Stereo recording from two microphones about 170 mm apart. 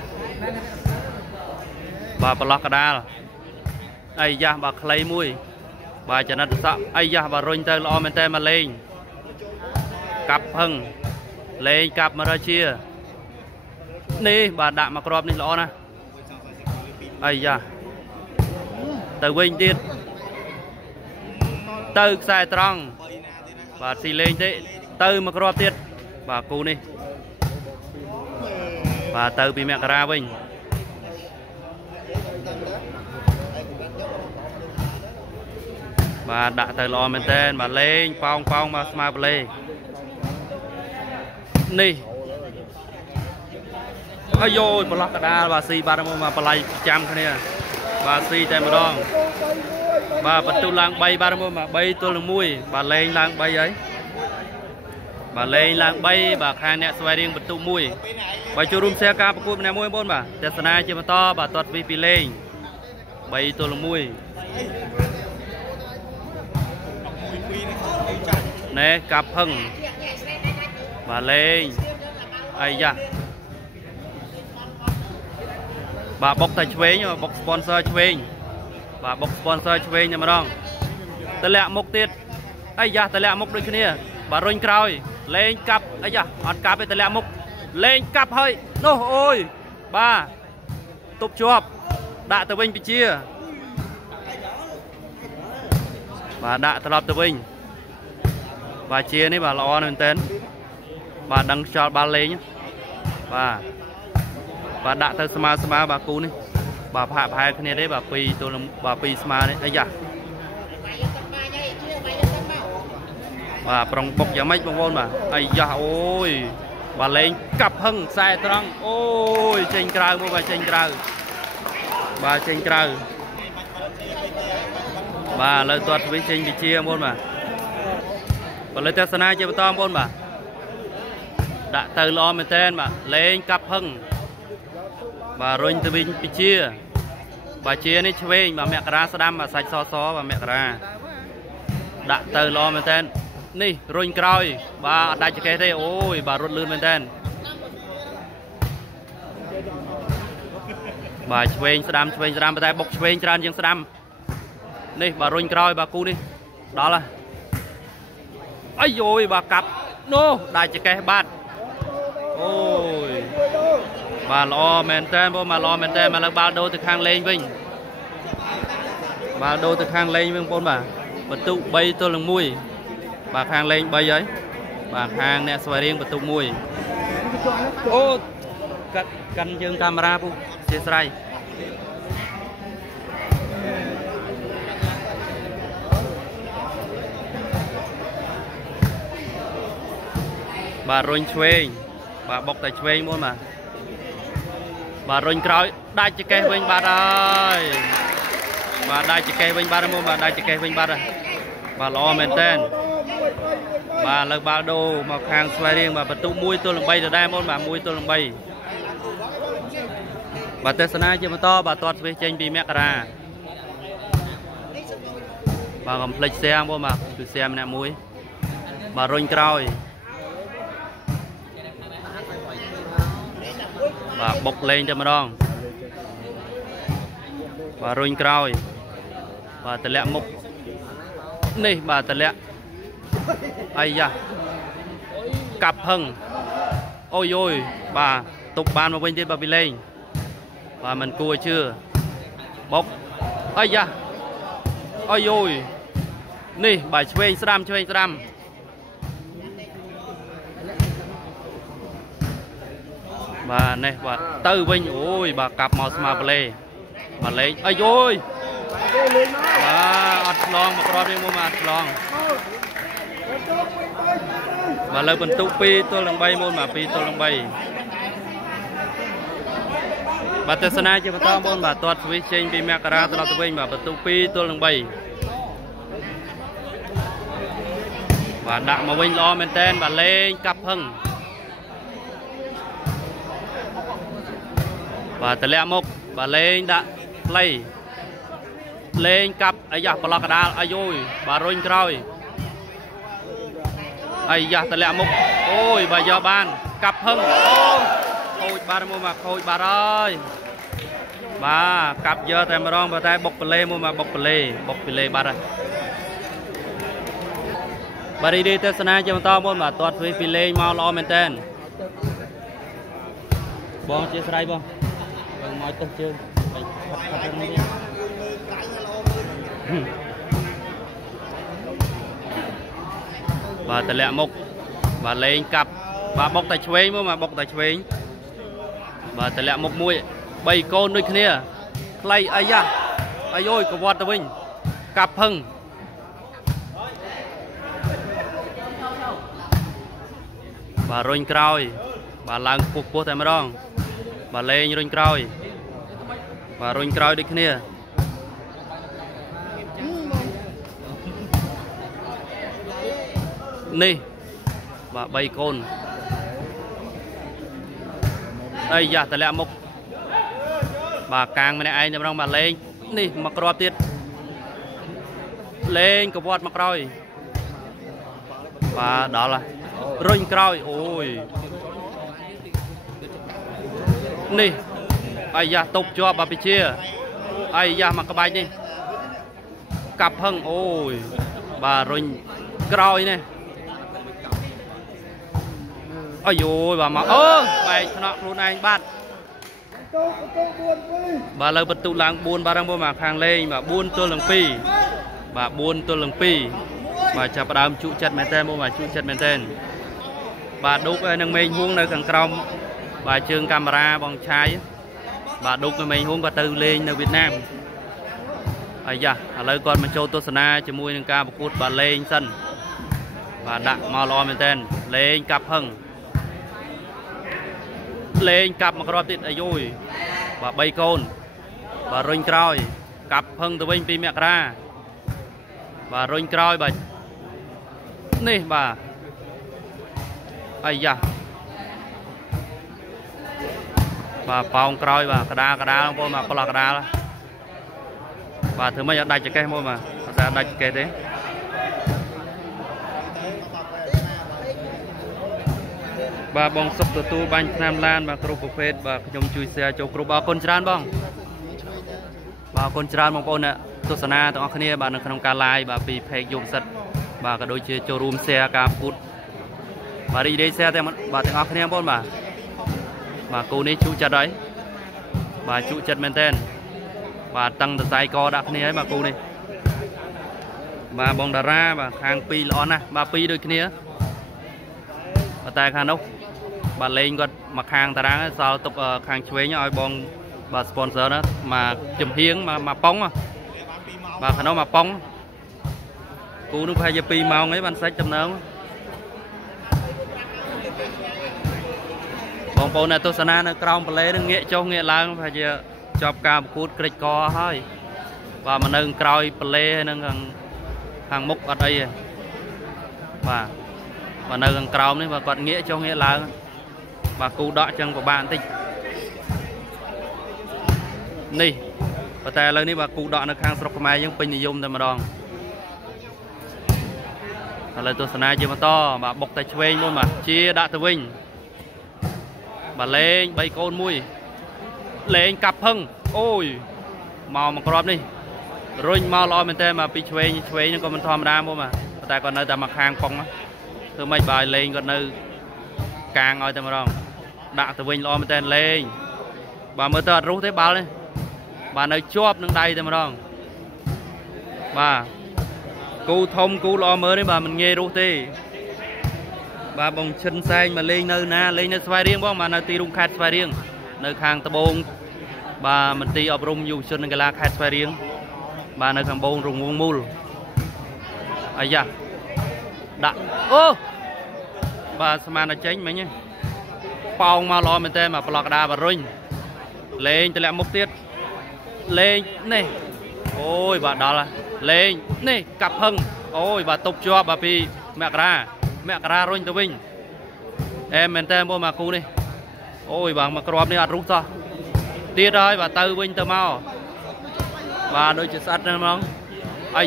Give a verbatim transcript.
bà bà lọc đà ai da bà clay mùi bà cho nó sợ ai da bà rung tơ lo men tê mà lên cặp hưng lên cặp mà ra chia nè bà đạm mà crop đi lo nè ai da từ vinh tiết từ xài trăng bà xì lên thế từ mà crop tiết bà cô đi bà từ bị mẹ ra vinh bà đã từ lo men tên bà lên phong phong mà smart play nè ôi rồi bà lắc đá bà xì bà mà play trăm cái này bà xì tay mà đong bà bật tu lang bay ba mà bay tôi là mui bà lên lang bay ấy bà lên lang bay bà khai nẹt xoay riêng bật tu mui bà cho room xe ca bà cua này mui bốn bà test này chưa mà to bà tuột vi pi lên bay tôi là mui nè cặp hưng bà lên ai da bà bọc tay chuối nhưng mà bọc sponsor chuối bà bọc sponsor chuối nhưng mà đong tê lẹ mốc tiết ai da tê lẹ mốc đôi cái này bà rung còi lên cặp ai da ăn cặp với tê lẹ mốc lên cặp hơi nó ôi bà tục chuột đạ từ bên bị chia bà đạ từ lọp từ bên bà chia này bà lo nên tên bà đăng cho bà lấy nhá bà bà đã tới smart smart bà cú này bà phá hai cái này đấy bà pi tôi làm bà pi smart đấy ấy da bà prong bọc giả mấy bông vôn mà ấy da ôi bà lên cặp hưng sai trăng ôi trên trâu mua bà trên trâu bà trên trâu bà lời tuột với trên bị chia vôn mà bà lấy test này chơi to vôn mà đã từ lo men tên mà lên cặp hưng bà rung từ bên bị chia bà chia này chơi bà mẹ ra đam mà sạch so so bà mẹ ra đã từ lo men tên nè rung còi bà đại cho cái đây ôi bà rút lươn men tên bà chơi đam chơi đam bà tay bọc chơi tràn dương đam nè bà rung còi bà cu đi đó là ấy rồi bà cặp nô đại chỉ cái bát ôi bà lo men tên mà lo men tên mà là ba đô từ khang lên vinh ba đô từ khang lên vinh bốn bà bật tụ bay tôi là mùi bà khang lên bay ấy bà khang nè xoay riêng bật tụ mùi ô cắt cắn dương camera bu chia sẻ bà rôn chuê bà bọc tay chuê muốn mà bà rôn cõi đại chỉ kê vinh bà ơi bà đại chỉ kê vinh bà mua bà đại chỉ kê vinh bà rồi bà lo men tên bà là bà đồ mà hàng xoay riêng bà tụ mũi tôi làm bay từ đây muốn bà mũi tôi làm bay bà tết sana chưa mà to bà toát về trên bị mẹ ra bà cầm plek xe mua mà từ xe nè mũi bà rôn cõi bà bốc lên cho mà đong bà rôn cõi bà tự lẹ mục nè bà tự lẹ ai da cặp hưng ôi ôi bà tục bàn mà bên trên bà bị lên bà mình cua chưa bốc ai da ôi ôi nè bà chơi sram chơi sram bà này bà tư vinh ôi bà cặp màu smart play mà lấy ơi ôi bà ọt long một con đi mua mà long bà lấy bình tụ pi tôi lần bay môn mà pi tôi lần bay bà tết sana chưa bắt đầu môn bà toát với trên pi mẹ ra tôi tôi vinh bà bình tụ pi tôi lần bay bà đặng mà vinh lo men tên bà lên cặp hưng bà tự lẹ mục bà lên đã play lên cặp ấy da bà lọt đá ai ôi bà rôn cõi ấy da tự lẹ mục ôi bà do ban cặp hưng ôi bà mua mà khôi bà ơi bà cặp giờ tại mà rong bà tay bọc play mua mà bọc play bọc play bà rồi bà đi đi tết sana cho to mua mà toát với play mau lo men tên bò chia sài bò mọi tập chơi phải thật thật luôn nha và tờ lẹ mục và lên cặp và bọc tài chuối mà bọc tài chuối và tờ lẹ mục muội bay con đôi kia play ai da ai ơi có vọt tao mình cặp hưng và rôn còi và lang cuộc cuộc tại mà đong và lên rôn còi và rôn còi đôi kia nè và bay con đây giờ tờ lẹ mục bà càng bên này ai nhầm bà lên nè mặc rộp tiết lên có vọt mặc rồi và đó là rôn còi ôi nè ai da tục cho bà bị chia ai da mặc cái bài đi cặp hưng ôi bà rôn còi nè ôi dồi bà mà ơ bài nó luôn anh bạn bà lời bật tụ làng buôn ba đang mua mà hàng lên mà buôn tôi lần pi và buôn tôi lần pi và chả bà đàm trụ chặt mẹ tên mua mà trụ chặt mẹ tên bà đúc nâng mình huống nơi càng trong bà trường camera bằng trái bà đúc mình huống và từ lên ở Việt Nam ấy da lời con mà châu tô sana chỉ mua nâng ca một phút bà lên sân và đặng mò lo mẹ tên lên cặp hưng lên cặp mà có tiết ở vui và bay con và rôn còi cặp hưng từ bên pi mẹ ra và rôn còi bà nè bà ai da và phong còi và cả đá cả đá không mà có là cả đá và thứ mấy ở đây cho cái môi mà sẽ đây cái thế và bong sập từ tu ban Nam Lan và group phết và nhom chui xe cho group ba con tràn bong ba con tràn bong con nè tu sanaตรงนี้บ้านในขนมกาลายบ้านปีเพกยมสัตบ้านก็โดยเฉพาะรูมเซียกาฟุตบ้านดีเดย์เซียแต่บ้านตรงนี้บอนบ้านบ้านกูนี่ชูจัดได้บ้านชูจัดเมนเทนบ้านตั้งแต่ใจกอดักนี้ให้บ้านกูนี่บ้านบองดาราบ้านคางปีร้อนนะบ้านปีโดยนี้บ้านแต่คางนกบ้านเล่นก็มาคางตารางสาวตบคางช่วยเนี่ยเอาบองบ้านสปอนเซอร์นะมาจุ่มเฮียงมามาป้องอ่ะบ้านขนมมาป้องกูนึกพายจะปีเมาไงบ้านไซจำเนื้อบองโปนตัวสนาในกรองไปเลยนึงเงี้ยโจเงี้ยล้างพายจะจอบกาบคูดกระจกให้và mà nâng còi play nâng hàng hàng mốc ở đây và mà nâng hàng còi này và còn nghĩa cho nghĩa là và cụ đọ chân của bạn tích nè và tại lần này và cụ đọ nó khang sọc mai những pin dùng tại mà đòn là tôi sna chưa mà to và bọc tay chuyên luôn mà chia đã từ vinh và lên bay con mui lên cặp hưng ôi màu mà crop đi rồi màu lo mình tên mà bị chơi như chơi nhưng còn mình thòm đam mà tại còn nơi ta mặc hàng phong á từ mấy bài lên còn nơi càng ngồi tại mà đòn đã từ vinh lo mình tên lên và mới tớ rút thế bao lên và nơi chóp nâng đây tại mà đòn và cô thông cô lo mới đấy bà mình nghe rút đi và bông chân xanh mà lên nơi na lên nơi xoay riêng bông mà nơi ti rung khát xoay riêng nơi hàng ta bông và mình ti ở rung dù chân cái lá khát xoay riêng và nơi hàng bông rung muôn mul ai da đã ô và mà nó tránh mấy nhé phong mà lo mình tên mà plug đa và ring lên cho lại một tiết lên này ôi bà đó là lên này cặp hưng ôi bà tục cho bà pi mẹ ra mẹ ra rồi tụi mình em mình tên mà cô đi ôi bà mà crop này rút ra tiết rồi và từ vinh từ mau và đôi chân sắt này không ai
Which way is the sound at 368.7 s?
15° left (ahead or behind).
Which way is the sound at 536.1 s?
10° left (ahead or behind).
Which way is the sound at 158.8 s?
10° left (ahead or behind).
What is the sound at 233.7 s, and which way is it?
Speech, 15° left (ahead or behind).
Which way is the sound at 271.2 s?
25° left (ahead or behind).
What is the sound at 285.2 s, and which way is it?
Speech, 5° left (ahead or behind).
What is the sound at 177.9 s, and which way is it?
A man's voice, 25° left (ahead or behind).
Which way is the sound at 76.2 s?
10° left (ahead or behind).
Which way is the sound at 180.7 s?
10° left (ahead or behind).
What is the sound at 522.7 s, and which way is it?
Speech, 5° left (ahead or behind).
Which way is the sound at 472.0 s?
15° left (ahead or behind).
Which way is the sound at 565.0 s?
10° left (ahead or behind).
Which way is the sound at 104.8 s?
10° left (ahead or behind).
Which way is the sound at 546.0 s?
10° left (ahead or behind).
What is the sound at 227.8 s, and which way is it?
Speech, 10° left (ahead or behind).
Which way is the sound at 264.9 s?
5° left (ahead or behind).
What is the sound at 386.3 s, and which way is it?
A man's voice, 10° left (ahead or behind).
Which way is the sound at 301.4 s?
10° left (ahead or behind).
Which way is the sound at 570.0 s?
5° left (ahead or behind).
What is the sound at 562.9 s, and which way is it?
Speech, 10° left (ahead or behind).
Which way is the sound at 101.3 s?
10° left (ahead or behind).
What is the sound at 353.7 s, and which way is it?
Speech, 10° left (ahead or behind).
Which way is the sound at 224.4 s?
10° left (ahead or behind).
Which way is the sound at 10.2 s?
10° left (ahead or behind).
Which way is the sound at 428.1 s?
10° left (ahead or behind).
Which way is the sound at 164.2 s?
10° left (ahead or behind).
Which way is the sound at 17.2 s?
10° left (ahead or behind).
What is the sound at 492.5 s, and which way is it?
Speech, centre (ahead or behind).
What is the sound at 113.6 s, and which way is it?
Speech, 10° left (ahead or behind).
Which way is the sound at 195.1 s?
10° left (ahead or behind).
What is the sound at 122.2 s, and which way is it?
A man's voice, 20° left (ahead or behind).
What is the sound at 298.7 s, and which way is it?
Speech, 10° left (ahead or behind).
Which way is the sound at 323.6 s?
5° left (ahead or behind).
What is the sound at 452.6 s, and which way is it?
A man's voice, 15° left (ahead or behind).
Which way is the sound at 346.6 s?
10° left (ahead or behind).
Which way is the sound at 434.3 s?
10° left (ahead or behind).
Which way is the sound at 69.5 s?
60° left (ahead or behind).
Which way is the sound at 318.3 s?
50° left (ahead or behind).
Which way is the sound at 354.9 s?
10° left (ahead or behind).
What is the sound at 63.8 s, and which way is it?
Speech, 10° right (ahead or behind).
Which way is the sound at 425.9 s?
10° left (ahead or behind).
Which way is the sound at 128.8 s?
10° left (ahead or behind).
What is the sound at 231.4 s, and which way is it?
Speech, 10° left (ahead or behind).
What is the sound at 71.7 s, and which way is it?
Music, 60° left (ahead or behind).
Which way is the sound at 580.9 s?
10° left (ahead or behind).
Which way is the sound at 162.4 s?
25° left (ahead or behind).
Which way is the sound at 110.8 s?
60° left (ahead or behind).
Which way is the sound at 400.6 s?
5° left (ahead or behind).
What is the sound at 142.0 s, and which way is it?
Speech, 10° left (ahead or behind).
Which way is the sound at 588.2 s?
25° left (ahead or behind).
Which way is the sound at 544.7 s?
10° left (ahead or behind).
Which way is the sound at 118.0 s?
20° left (ahead or behind).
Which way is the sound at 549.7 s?
10° left (ahead or behind).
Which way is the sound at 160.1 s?
30° left (ahead or behind).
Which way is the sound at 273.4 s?
10° left (ahead or behind).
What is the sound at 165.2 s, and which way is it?
Speech, 10° left (ahead or behind).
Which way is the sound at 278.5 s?
10° left (ahead or behind).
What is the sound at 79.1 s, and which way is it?
A man's voice, 10° left (ahead or behind).